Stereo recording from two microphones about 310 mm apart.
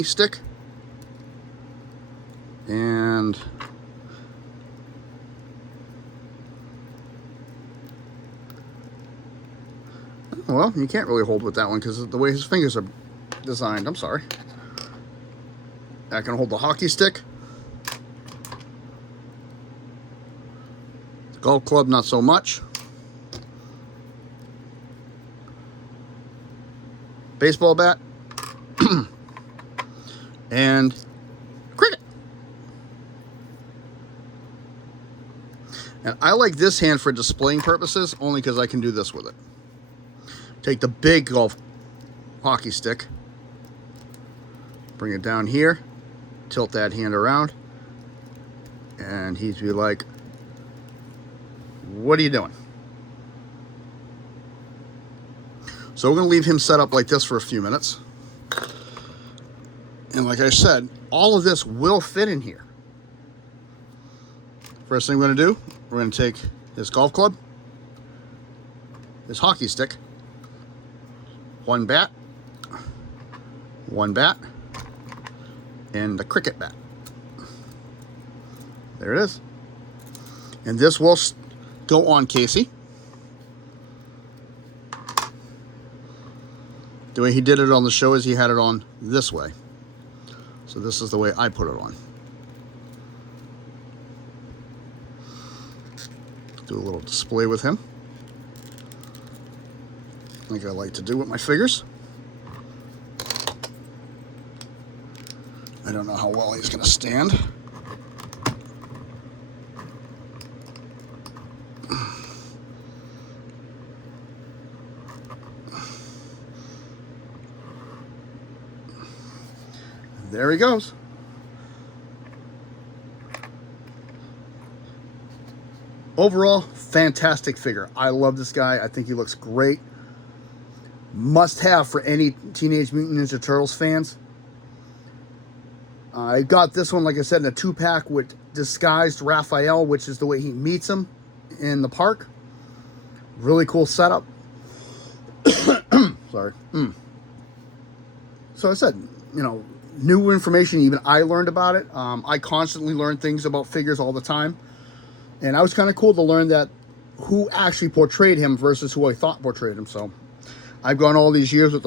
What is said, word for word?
stick. And well, you can't really hold with that one because the way his fingers are designed. I'm sorry. I can hold the hockey stick. The golf club, not so much. Baseball bat. And cricket. And I like this hand for displaying purposes only because I can do this with it. Take the big golf hockey stick, bring it down here, tilt that hand around, and he'd be like, what are you doing? So we're going to leave him set up like this for a few minutes. And like I said, all of this will fit in here. First thing we're going to do, we're going to take this golf club, this hockey stick, one bat, one bat, and the cricket bat. There it is. And this will go on Casey. The way he did it on the show is he had it on this way. So this is the way I put it on. Do a little display with him, like I like to do with my figures. I don't know how well he's going to stand. There he goes. Overall, fantastic figure. I love this guy. I think he looks great. Must have for any Teenage Mutant Ninja Turtles fans. I got this one, like I said, in a two-pack with disguised Raphael, which is the way he meets him in the park. Really cool setup. Sorry. Mm. So I said, you know, new information, even I learned about it. Um, I constantly learn things about figures all the time. And I was kind of cool to learn that who actually portrayed him versus who I thought portrayed him. So I've gone all these years with the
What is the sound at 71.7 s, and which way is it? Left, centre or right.
Speech, centre.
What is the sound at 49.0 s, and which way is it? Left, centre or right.
Speech, centre.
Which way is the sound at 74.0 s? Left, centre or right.
Centre.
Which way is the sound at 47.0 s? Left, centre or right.
Right.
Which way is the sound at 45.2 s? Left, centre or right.
Centre.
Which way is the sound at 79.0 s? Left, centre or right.
Centre.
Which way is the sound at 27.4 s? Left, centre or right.
Centre.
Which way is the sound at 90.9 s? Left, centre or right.
Centre.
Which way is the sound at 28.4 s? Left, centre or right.
Centre.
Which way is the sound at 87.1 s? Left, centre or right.
Centre.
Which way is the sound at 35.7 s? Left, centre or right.
Centre.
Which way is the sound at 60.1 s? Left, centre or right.
Centre.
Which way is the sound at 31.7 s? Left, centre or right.
Centre.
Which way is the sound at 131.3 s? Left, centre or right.
Centre.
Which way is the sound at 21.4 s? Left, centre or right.
Centre.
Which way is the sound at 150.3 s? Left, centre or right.
Centre.